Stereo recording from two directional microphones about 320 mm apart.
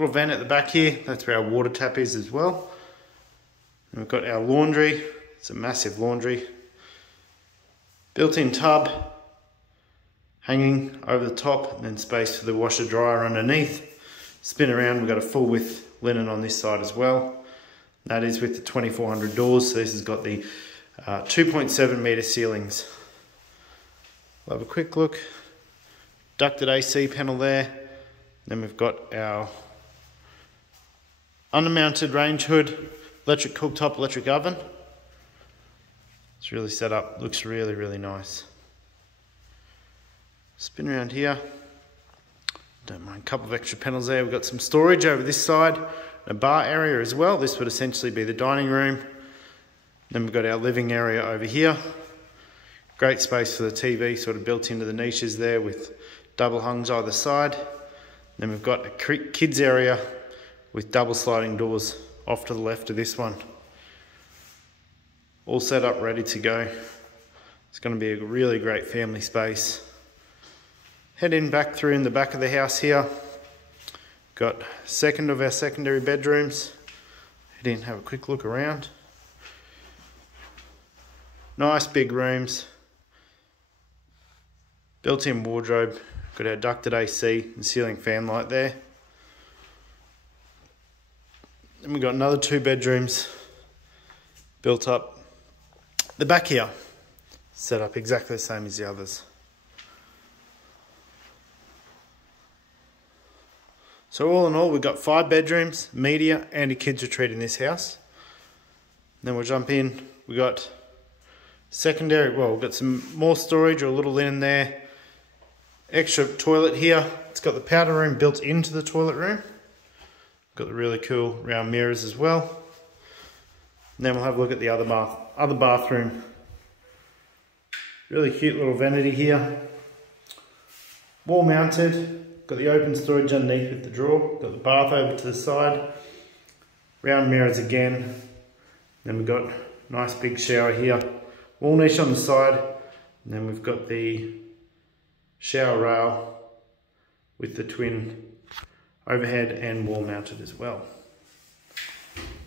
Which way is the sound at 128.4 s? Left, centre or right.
Centre.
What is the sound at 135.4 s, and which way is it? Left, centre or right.
A man's voice, centre.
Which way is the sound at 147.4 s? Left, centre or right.
Centre.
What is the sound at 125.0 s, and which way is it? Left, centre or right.
A man's voice, right.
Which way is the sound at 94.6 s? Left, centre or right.
Centre.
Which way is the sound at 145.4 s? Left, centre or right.
Centre.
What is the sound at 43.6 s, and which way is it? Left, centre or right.
Speech, centre.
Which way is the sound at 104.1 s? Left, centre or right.
Centre.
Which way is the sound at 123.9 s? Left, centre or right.
Centre.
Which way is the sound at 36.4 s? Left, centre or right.
Centre.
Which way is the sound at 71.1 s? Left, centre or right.
Centre.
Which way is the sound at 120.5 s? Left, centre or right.
Centre.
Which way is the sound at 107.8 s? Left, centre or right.
Centre.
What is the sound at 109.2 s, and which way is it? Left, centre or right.
Speech, centre.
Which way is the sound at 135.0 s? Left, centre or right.
Right.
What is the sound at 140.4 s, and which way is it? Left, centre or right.
Speech, right.